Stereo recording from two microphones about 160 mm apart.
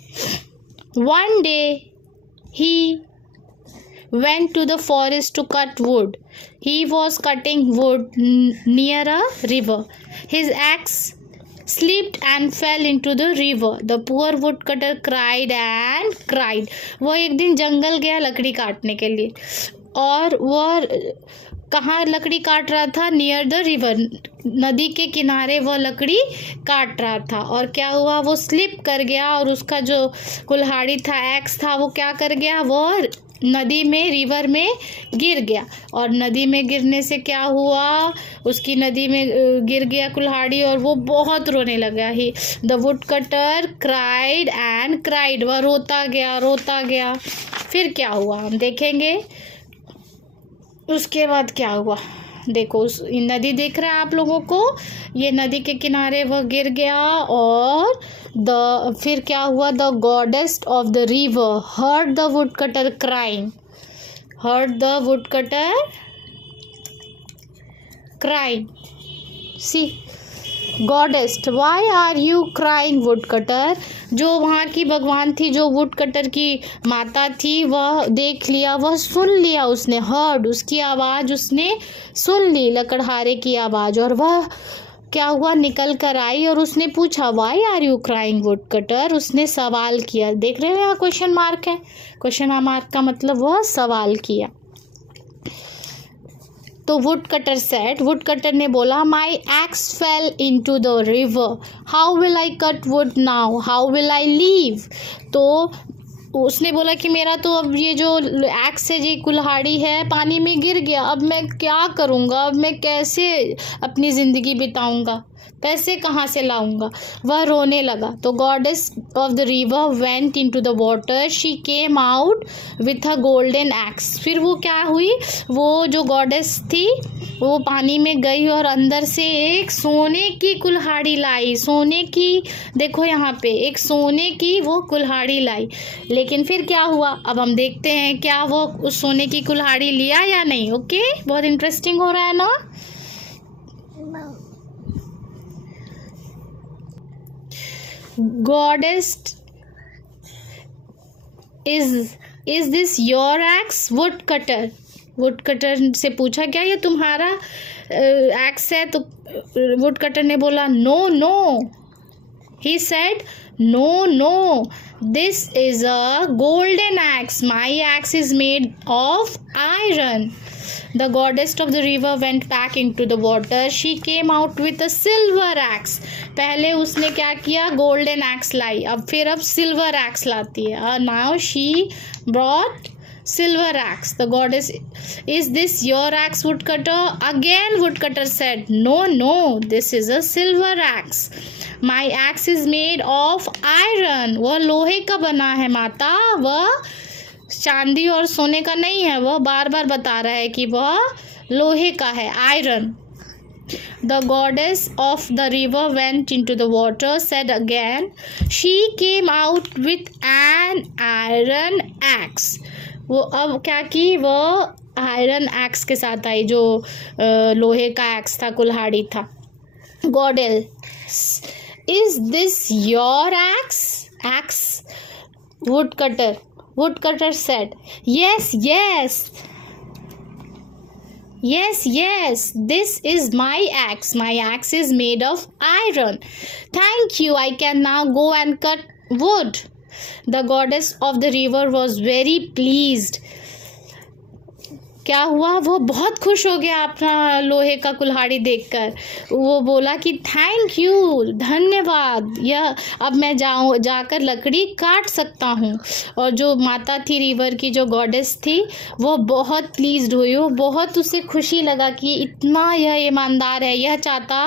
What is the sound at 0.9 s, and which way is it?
A woman's voice, 40° left (ahead or behind).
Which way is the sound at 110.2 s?
25° left (ahead or behind).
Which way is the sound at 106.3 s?
45° left (ahead or behind).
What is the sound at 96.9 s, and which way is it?
Speech, 20° left (ahead or behind).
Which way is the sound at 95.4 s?
25° left (ahead or behind).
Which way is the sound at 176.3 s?
40° left (ahead or behind).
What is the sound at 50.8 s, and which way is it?
A child's voice, 40° left (ahead or behind).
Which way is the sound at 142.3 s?
30° left (ahead or behind).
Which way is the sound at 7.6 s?
35° left (ahead or behind).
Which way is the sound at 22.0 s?
40° left (ahead or behind).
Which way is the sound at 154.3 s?
40° left (ahead or behind).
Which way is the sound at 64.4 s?
35° left (ahead or behind).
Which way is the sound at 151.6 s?
35° left (ahead or behind).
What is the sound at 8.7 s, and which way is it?
A woman's voice, 45° left (ahead or behind).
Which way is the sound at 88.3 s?
30° left (ahead or behind).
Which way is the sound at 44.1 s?
45° left (ahead or behind).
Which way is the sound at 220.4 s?
35° left (ahead or behind).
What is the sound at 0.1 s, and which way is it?
Sneeze, 40° left (ahead or behind).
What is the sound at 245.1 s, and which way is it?
A woman's voice, 35° left (ahead or behind).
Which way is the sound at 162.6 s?
45° left (ahead or behind).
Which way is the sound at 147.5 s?
40° left (ahead or behind).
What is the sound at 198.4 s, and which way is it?
Speech, 35° left (ahead or behind).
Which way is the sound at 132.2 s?
40° left (ahead or behind).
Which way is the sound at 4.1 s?
40° left (ahead or behind).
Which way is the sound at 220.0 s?
30° left (ahead or behind).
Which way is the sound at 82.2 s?
20° left (ahead or behind).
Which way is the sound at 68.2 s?
35° left (ahead or behind).